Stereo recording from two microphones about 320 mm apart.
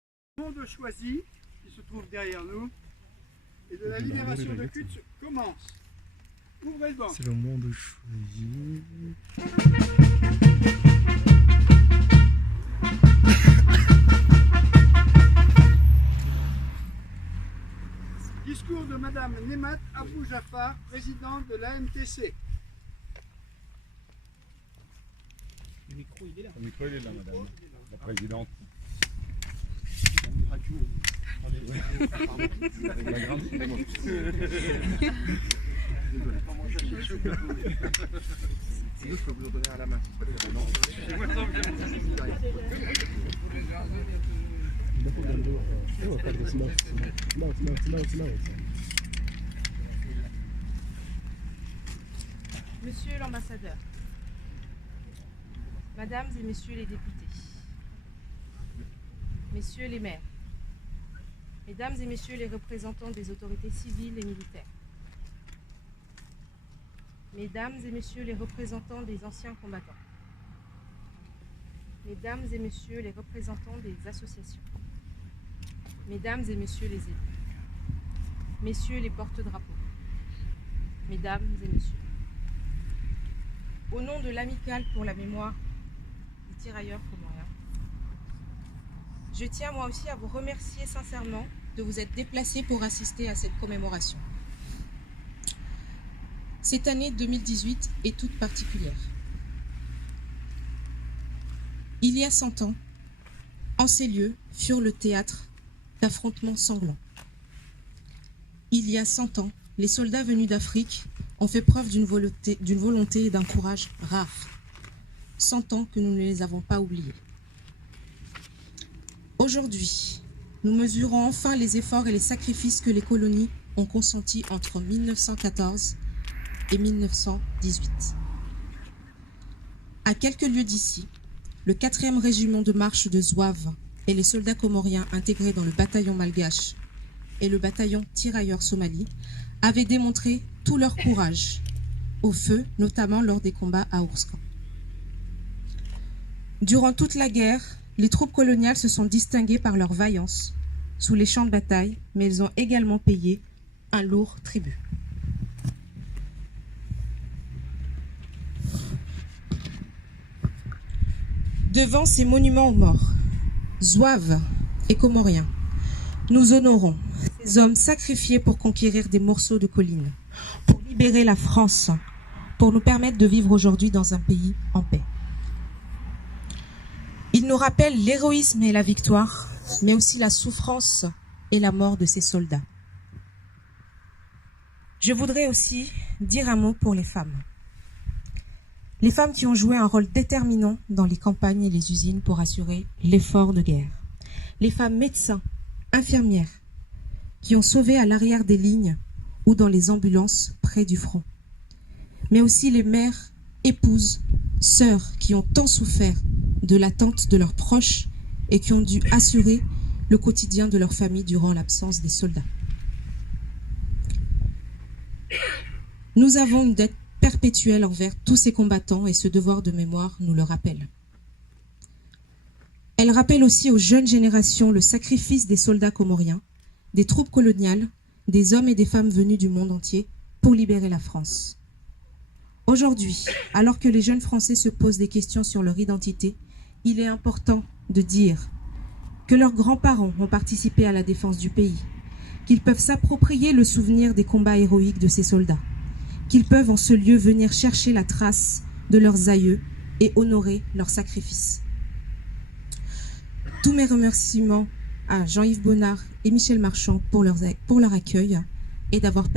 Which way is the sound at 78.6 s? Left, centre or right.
Centre.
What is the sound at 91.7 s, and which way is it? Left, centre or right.
Speech, right.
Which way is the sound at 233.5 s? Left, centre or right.
Right.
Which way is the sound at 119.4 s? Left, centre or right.
Right.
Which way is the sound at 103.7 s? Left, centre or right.
Right.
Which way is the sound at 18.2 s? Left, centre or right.
Centre.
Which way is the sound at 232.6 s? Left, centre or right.
Right.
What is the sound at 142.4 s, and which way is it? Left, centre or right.
Speech, right.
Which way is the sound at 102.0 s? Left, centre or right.
Right.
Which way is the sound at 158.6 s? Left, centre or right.
Centre.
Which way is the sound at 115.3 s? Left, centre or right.
Right.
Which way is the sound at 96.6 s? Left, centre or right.
Right.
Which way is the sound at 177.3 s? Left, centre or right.
Centre.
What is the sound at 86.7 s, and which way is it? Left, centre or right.
Speech, centre.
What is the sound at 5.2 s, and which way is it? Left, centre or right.
Speech, left.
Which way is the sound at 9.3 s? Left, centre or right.
Left.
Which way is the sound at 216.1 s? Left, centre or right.
Right.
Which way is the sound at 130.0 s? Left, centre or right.
Right.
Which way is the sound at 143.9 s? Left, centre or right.
Right.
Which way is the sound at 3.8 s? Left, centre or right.
Centre.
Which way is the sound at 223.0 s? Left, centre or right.
Right.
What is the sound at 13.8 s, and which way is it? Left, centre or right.
Music, centre.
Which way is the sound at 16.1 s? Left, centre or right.
Centre.